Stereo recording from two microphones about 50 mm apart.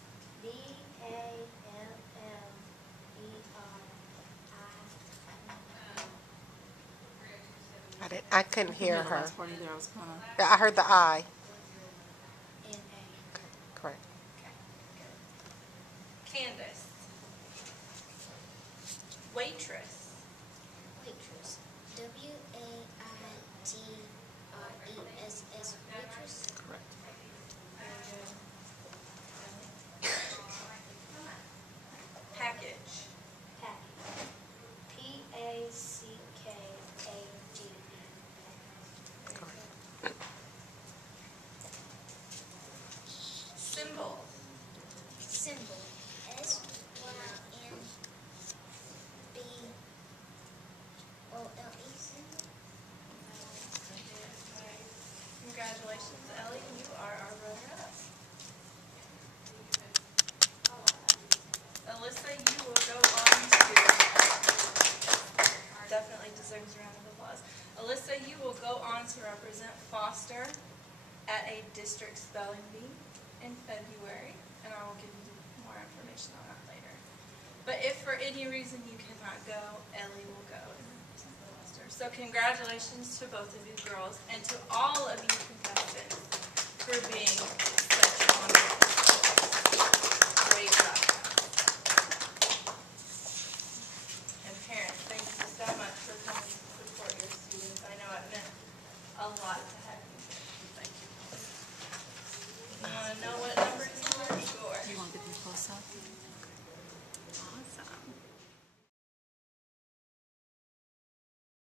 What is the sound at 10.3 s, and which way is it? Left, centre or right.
A woman's voice, left.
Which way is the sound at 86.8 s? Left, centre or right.
Right.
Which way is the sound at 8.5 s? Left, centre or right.
Left.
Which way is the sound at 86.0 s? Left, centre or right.
Centre.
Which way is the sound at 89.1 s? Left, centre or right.
Right.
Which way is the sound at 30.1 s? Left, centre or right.
Centre.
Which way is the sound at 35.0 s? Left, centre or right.
Centre.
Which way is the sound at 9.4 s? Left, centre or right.
Right.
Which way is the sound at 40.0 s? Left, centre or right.
Left.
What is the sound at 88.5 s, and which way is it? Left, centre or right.
Clapping, right.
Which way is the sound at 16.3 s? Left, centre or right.
Centre.